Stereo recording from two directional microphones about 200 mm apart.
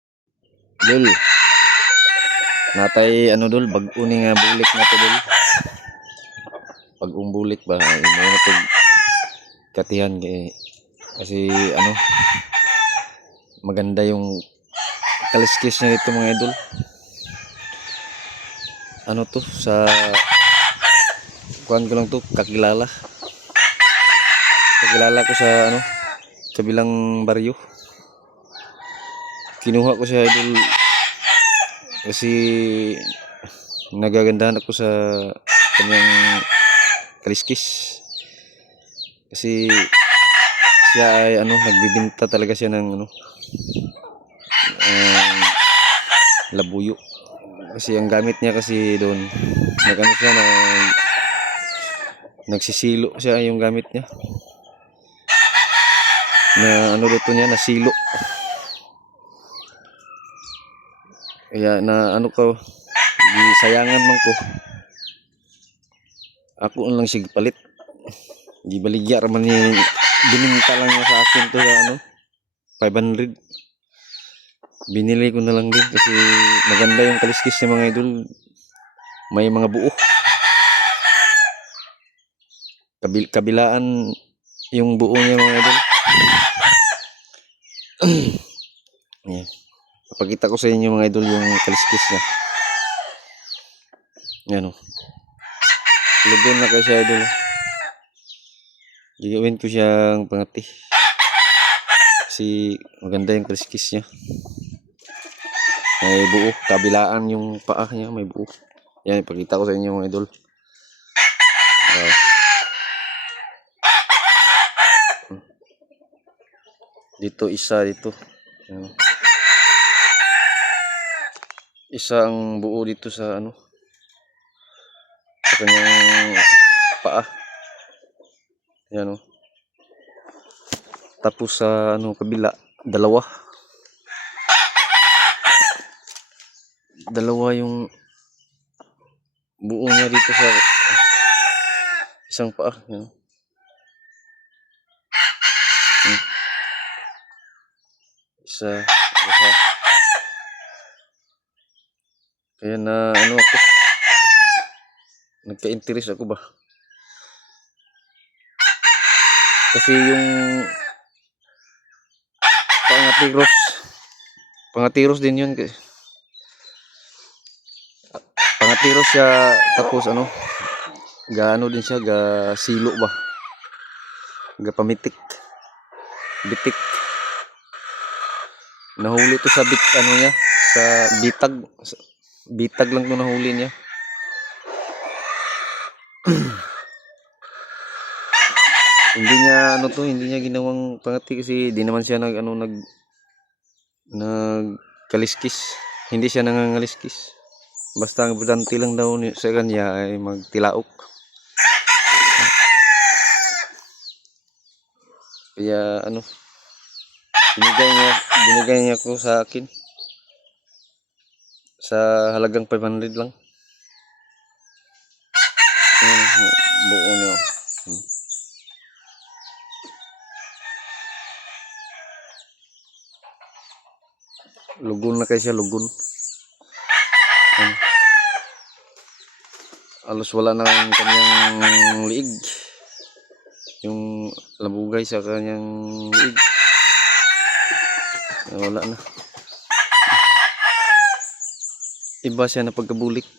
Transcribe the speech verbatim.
Dul. Natay ano dul, bag-o ni nga bulik na to dul. Pag-ong bulik ba, imo na to katihan kay kasi ano maganda yung kaliskis niya dito mga idol. Ano to sa kuan ko lang to kakilala. Kakilala ko sa ano sa bilang baryo. Kinuha ko siya idol kasi nagagandahan ako sa kanyang kaliskis. Kasi siya ay ano nagbibinta talaga siya ng ano um, labuyo. Kasi ang gamit niya kasi doon nagano siya na nagsisilo siya yung gamit niya. Na ano dito niya nasilo. Kaya na ano ko gisayangan man ko. Ako lang sig palit. Gibaligya raman ni bininta lang niya sa akin to ano five hundred. Binili ko na lang din kasi maganda yung kaliskis ng mga idol. May mga buo. Kabil kabilaan yung buo niya mga idol. Yeah. Papakita ko sa inyo mga idol yung kaliskis niya. Yan o. Lugon na kasi idol. Gagawin ko siyang pangati. Kasi maganda yung kaliskis niya. May buo. Kabilaan yung paa niya. May buo. Yan. Ipakita ko sa inyo mga idol. Wow. Dito isa dito. Yan. Isang buo dito sa ano. Sa kanyang paa. Yan o. Tapos sa ano kabila, dalawa. Dalawa yung buo niya dito sa isang paa. Yan. Hmm. Isa, isa. Kaya na ano ako. Nagka-interest ako ba? Kasi yung pangatiros pangatiros din yun pangatiros siya tapos ano gaano din siya ga silo ba ga pamitik bitik nahuli to sa bit ano niya sa bitag bitag lang to nahuli niya. Hindi niya ano to, hindi niya ginawang pangati kasi di naman siya nag ano nag nagkaliskis. Hindi siya nangangaliskis. Basta ang importante lang daw sa kanya ay magtilaok. Kaya ano binigay niya, binigay niya ko sa akin sa halagang five hundred lang. Ayan, buo niya. Hmm. Lugon na kayo siya, lugon. Ayan. Alos wala na ang kanyang liig. Yung labugay sa kanyang liig. Wala na. Iba siya na pagkabulik.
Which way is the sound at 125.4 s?
Centre (ahead or behind).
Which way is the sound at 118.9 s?
50° left (ahead or behind).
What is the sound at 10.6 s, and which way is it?
Bird, 50° left (ahead or behind).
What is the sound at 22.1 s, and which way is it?
Speech, 35° right (ahead or behind).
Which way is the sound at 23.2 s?
5° right (ahead or behind).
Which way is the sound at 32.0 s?
40° right (ahead or behind).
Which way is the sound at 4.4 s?
5° right (ahead or behind).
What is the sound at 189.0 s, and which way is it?
Chicken, 5° left (ahead or behind).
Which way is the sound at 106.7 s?
30° right (ahead or behind).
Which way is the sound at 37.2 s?
35° right (ahead or behind).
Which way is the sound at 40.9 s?
40° right (ahead or behind).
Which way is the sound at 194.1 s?
Centre (ahead or behind).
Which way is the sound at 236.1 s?
60° left (ahead or behind).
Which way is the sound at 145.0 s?
55° left (ahead or behind).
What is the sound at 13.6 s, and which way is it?
Speech, 35° right (ahead or behind).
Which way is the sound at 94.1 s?
35° right (ahead or behind).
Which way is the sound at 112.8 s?
55° left (ahead or behind).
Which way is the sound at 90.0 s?
35° right (ahead or behind).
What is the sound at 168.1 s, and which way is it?
Chicken, centre (ahead or behind).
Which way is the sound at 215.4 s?
50° left (ahead or behind).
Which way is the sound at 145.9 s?
55° left (ahead or behind).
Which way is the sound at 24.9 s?
35° right (ahead or behind).